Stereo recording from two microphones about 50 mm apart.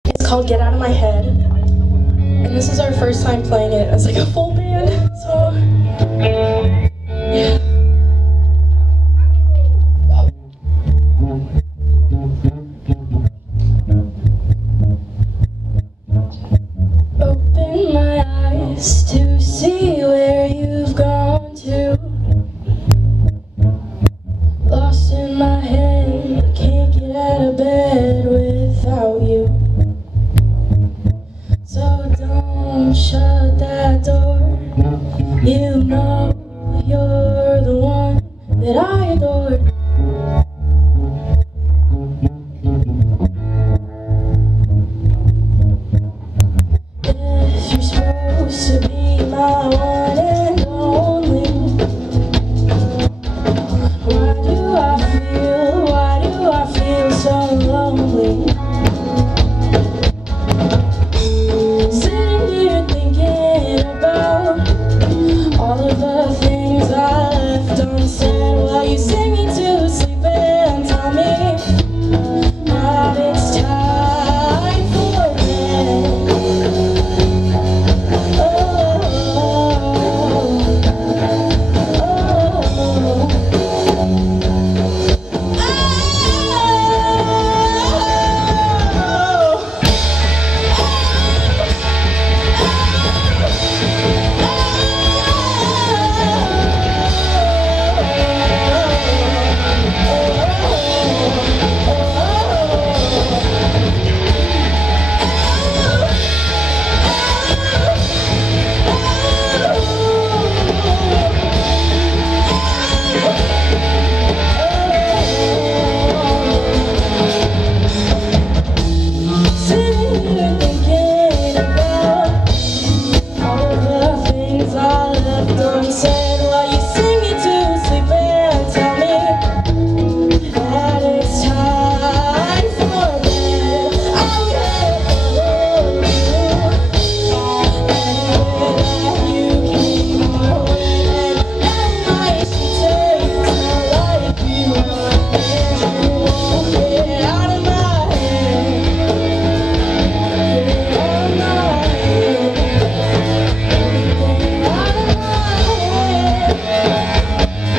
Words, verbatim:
It's called Get Out of My Head, and this is our first time playing it as like a full band, so yeah. Open my eyes to see where you've gone to. Lost in my head, can't get out of bed without you. So don't shut that door. You know you're the one that I adore. If you're supposed to be my one and only, why do I feel, why do I feel so lonely? Sitting here thinking about all of the things I left unsaid, while you sing me to sleep and tell me that it's time for bed. Oh, oh, oh, oh.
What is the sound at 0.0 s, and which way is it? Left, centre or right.
Music, centre.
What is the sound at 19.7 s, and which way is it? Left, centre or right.
Female singing, centre.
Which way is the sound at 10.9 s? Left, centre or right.
Centre.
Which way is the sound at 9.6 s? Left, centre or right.
Centre.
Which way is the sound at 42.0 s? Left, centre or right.
Centre.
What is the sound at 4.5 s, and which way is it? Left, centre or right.
Music, centre.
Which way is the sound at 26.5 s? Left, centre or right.
Centre.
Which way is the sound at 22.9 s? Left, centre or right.
Centre.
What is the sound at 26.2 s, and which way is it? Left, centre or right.
Music, right.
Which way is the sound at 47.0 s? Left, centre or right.
Centre.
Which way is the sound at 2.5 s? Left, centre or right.
Centre.